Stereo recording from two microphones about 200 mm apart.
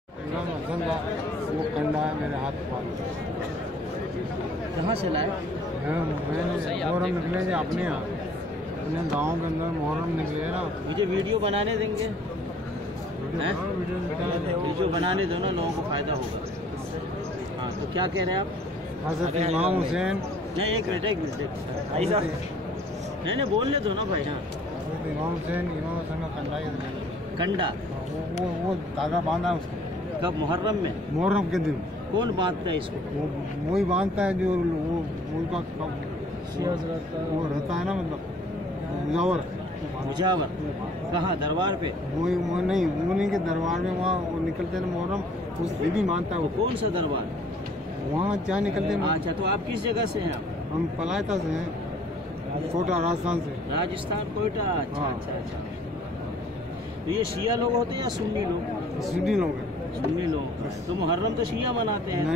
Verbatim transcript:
वो कंडा है मेरे हाथ पर। कहाँ से लाए? मैंने मोहर्रम निकले थे अपने यहाँ, अपने गाँव के अंदर मोहर्रम निकले ना। मुझे वीडियो बनाने देंगे? वीडियो बनाने दो ना, लोगों को फायदा होगा। हाँ तो क्या कह रहे हैं आप? हज़रत इमाम हुसैन, नहीं एक मिनट एक मिनट भाई साहब, नहीं नहीं बोलने दो ना भाई। हाँ इमाम हुसैन, इमाम हुसैन का कंडा ही कंडा वो वो धागा बांधा उसको। कब? मुहर्रम में? मुहर्रम के दिन। कौन बांधता है इसको? वो वही बांधता है जो वो उनका वो रहता है ना, मतलब मुजावर। मुजावर कहाँ? दरबार पे? वही वो नहीं, वो नहीं के दरबार में वहाँ वो निकलते हैं मुहर्रम, उस दिन भी मानता है वो। कौन सा दरबार? वहाँ जहाँ निकलते हैं। अच्छा तो आप किस जगह से हैं? आप? हम पलायता से हैं, कोटा राजस्थान से। राजस्थान कोटा। अच्छा अच्छा अच्छा। तो ये शिया लोग होते हैं या सुन्नी लोग? सुन्नी लोग हैं। सुन्नी लोग। तो मुहर्रम तो शिया मनाते हैं।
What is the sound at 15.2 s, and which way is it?
Speech, 25° right (ahead or behind).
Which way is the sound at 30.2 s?
20° right (ahead or behind).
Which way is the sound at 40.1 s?
20° right (ahead or behind).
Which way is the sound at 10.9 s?
25° right (ahead or behind).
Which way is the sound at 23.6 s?
25° right (ahead or behind).